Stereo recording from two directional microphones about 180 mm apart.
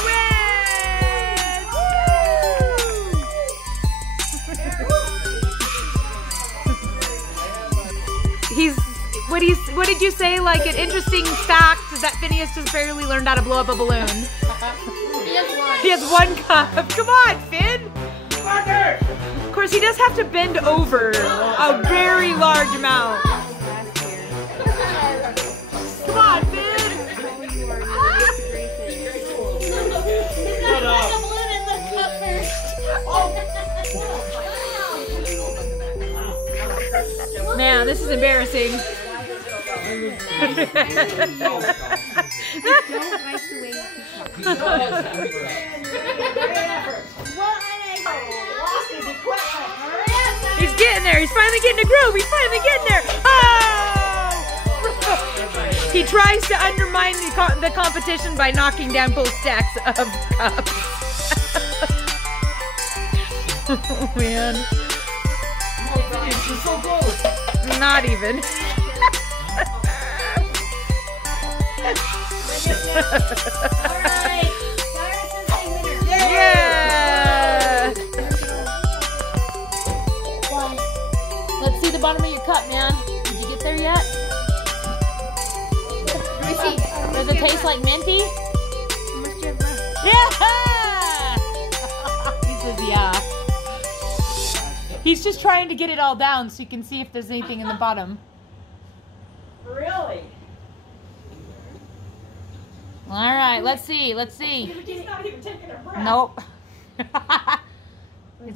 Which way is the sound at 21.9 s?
5° left (ahead or behind).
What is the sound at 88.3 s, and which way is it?
Music, centre (ahead or behind).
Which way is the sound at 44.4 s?
20° right (ahead or behind).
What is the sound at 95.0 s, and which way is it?
A woman's voice, 25° left (ahead or behind).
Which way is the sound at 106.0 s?
20° left (ahead or behind).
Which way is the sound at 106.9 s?
25° left (ahead or behind).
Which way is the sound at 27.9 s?
25° right (ahead or behind).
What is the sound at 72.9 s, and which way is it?
Speech, centre (ahead or behind).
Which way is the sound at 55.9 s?
5° left (ahead or behind).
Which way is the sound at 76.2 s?
Centre (ahead or behind).